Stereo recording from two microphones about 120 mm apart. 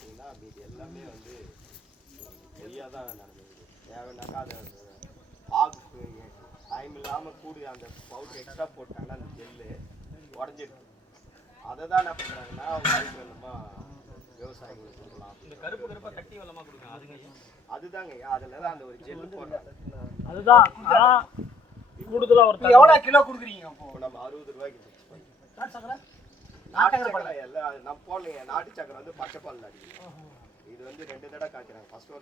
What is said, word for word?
பார்த்தீங்கன்னா மீது எல்லாமே வந்து சரியாக தான் நடந்தது. தேவைன்னாக்கா அதை ஆகு டைம் இல்லாமல் கூடி அந்த பவுடர் எக்ஸ்ட்ரா போட்டாங்கன்னா அந்த ஜெல்லு உடஞ்சிருக்கு. அதை தான் என்ன பண்ணுறாங்கன்னா அவங்க கருப்பு வெள்ளமாக விவசாயிகளுக்கு கொடுக்கலாம். இந்த கருப்பு கருப்பாக கட்டி வெள்ளமாக கொடுக்கலாம். அதுங்க அதுதாங்க அதில் தான் அந்த ஒரு ஜெல்லு போடுறாங்க. அதுதான் கூடுதலாக ஒரு எவ்வளோ கிலோ கொடுக்குறீங்க? அப்போ நம்ம அறுபது ரூபாய்க்கு நாட்டு சக்கரை எல்லாம் நான் போடலைங்க. நாட்டு சக்கரை வந்து பச்சை பால் அடிக்கும். இது வந்து ரெண்டு தடவை காய்க்கிறாங்க. ஃபர்ஸ்ட்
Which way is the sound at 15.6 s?
15° left (ahead or behind).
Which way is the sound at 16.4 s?
10° left (ahead or behind).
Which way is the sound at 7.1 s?
10° left (ahead or behind).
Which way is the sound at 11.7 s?
5° left (ahead or behind).